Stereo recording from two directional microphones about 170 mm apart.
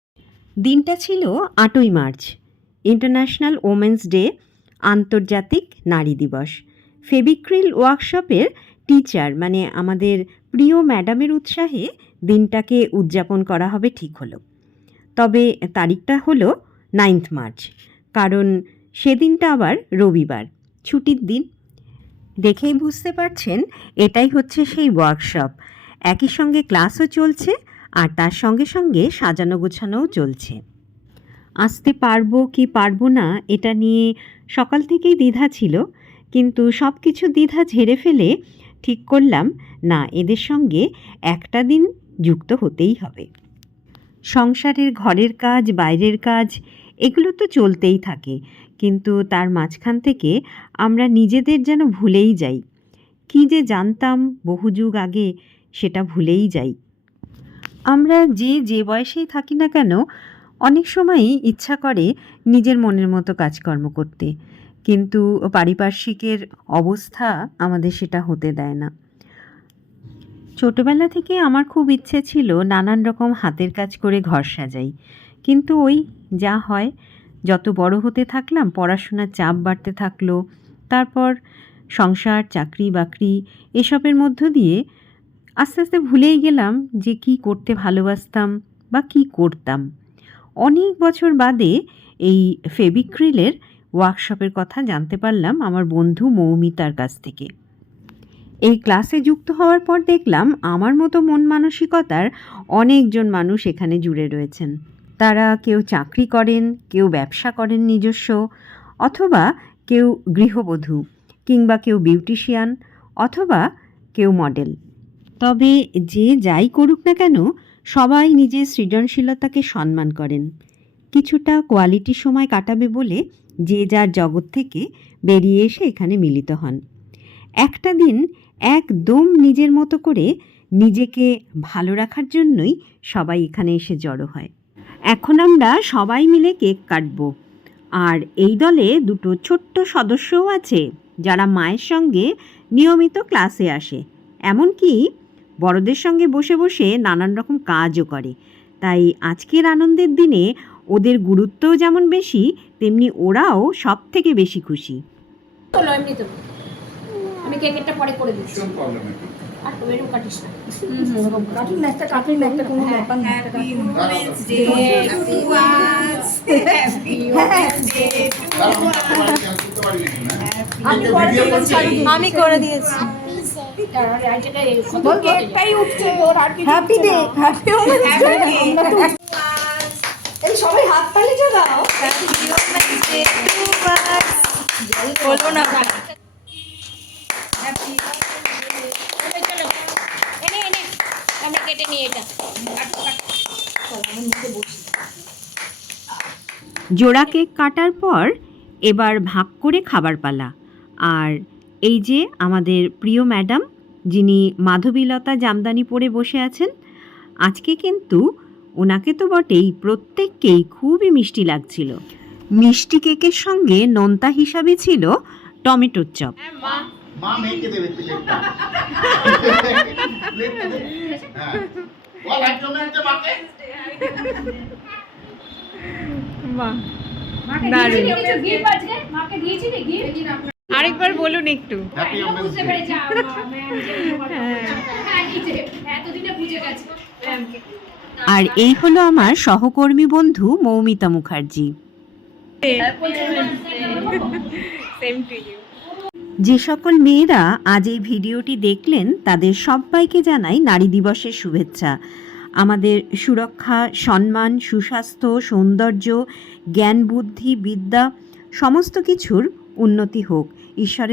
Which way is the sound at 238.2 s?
20° left (ahead or behind).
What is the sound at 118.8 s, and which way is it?
A woman's voice, 15° left (ahead or behind).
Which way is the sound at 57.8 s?
20° left (ahead or behind).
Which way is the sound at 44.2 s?
20° left (ahead or behind).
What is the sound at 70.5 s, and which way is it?
A woman's voice, 20° left (ahead or behind).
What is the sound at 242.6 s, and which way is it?
A woman's voice, 5° right (ahead or behind).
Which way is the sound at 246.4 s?
15° left (ahead or behind).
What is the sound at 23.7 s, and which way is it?
A woman's voice, 25° left (ahead or behind).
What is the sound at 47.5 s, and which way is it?
A woman's voice, 5° left (ahead or behind).